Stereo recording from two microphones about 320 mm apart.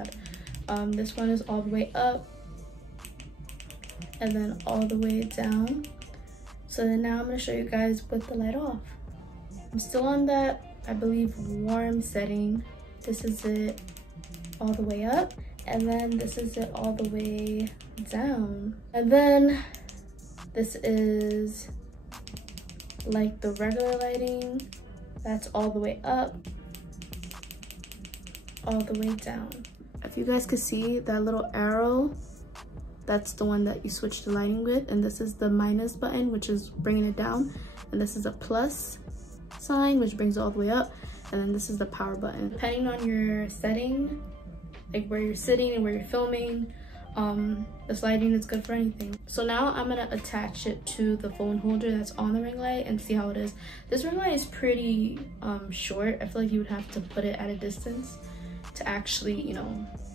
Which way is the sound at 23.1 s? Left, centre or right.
Centre.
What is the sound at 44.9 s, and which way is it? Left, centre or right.
Speech, centre.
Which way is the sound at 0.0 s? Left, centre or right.
Right.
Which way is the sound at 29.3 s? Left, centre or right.
Centre.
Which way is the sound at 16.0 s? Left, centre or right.
Centre.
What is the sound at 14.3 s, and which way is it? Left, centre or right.
Music, right.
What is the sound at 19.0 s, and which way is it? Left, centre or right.
A woman's voice, centre.